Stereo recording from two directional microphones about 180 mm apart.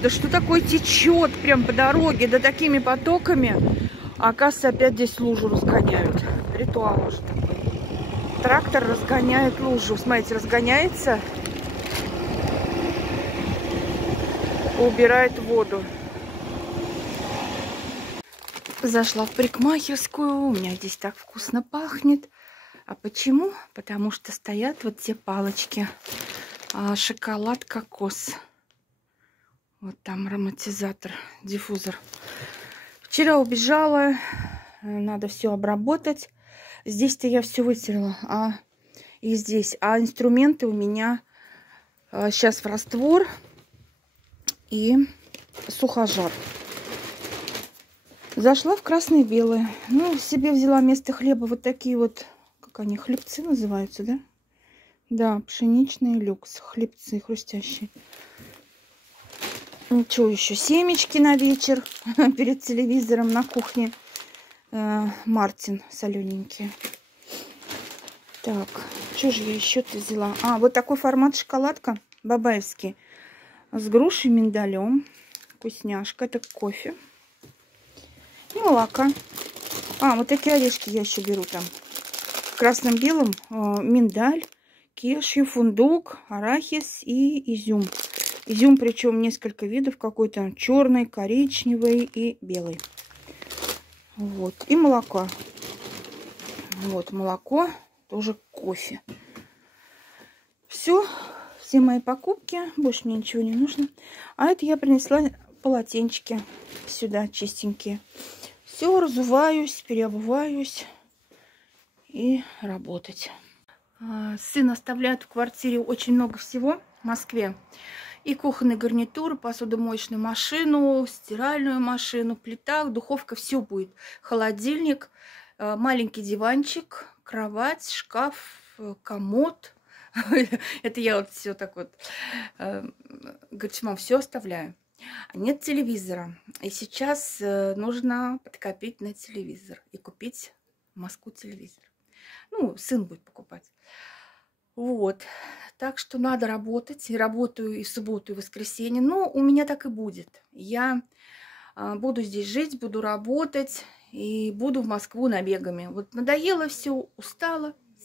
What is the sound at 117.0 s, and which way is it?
A woman's voice, 5° right (ahead or behind).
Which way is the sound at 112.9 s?
5° right (ahead or behind).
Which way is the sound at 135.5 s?
Centre (ahead or behind).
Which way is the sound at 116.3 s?
15° right (ahead or behind).